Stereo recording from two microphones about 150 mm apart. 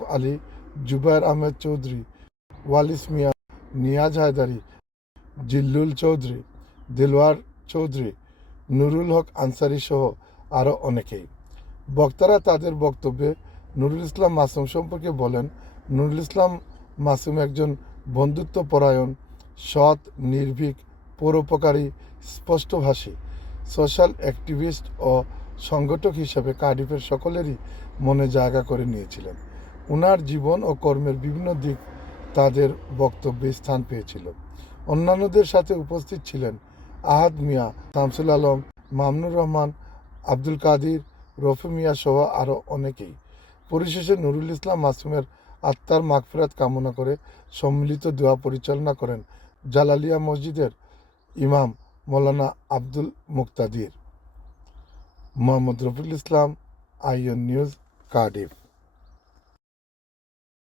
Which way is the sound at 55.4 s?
30° left (ahead or behind).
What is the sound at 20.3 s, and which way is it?
Speech, 35° left (ahead or behind).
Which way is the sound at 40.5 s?
35° left (ahead or behind).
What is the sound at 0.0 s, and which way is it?
Speech, 35° left (ahead or behind).